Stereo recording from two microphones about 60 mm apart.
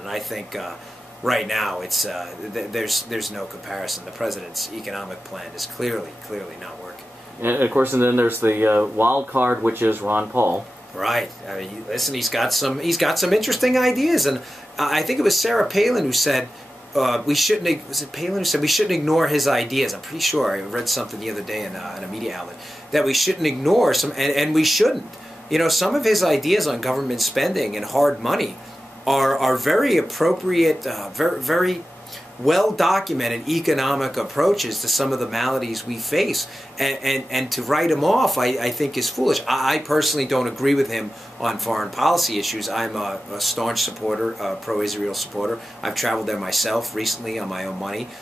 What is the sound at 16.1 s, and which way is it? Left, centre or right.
Speech, centre.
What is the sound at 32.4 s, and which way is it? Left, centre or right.
Speech, centre.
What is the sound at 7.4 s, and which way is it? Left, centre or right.
Speech, right.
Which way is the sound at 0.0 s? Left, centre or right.
Centre.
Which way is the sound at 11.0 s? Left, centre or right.
Centre.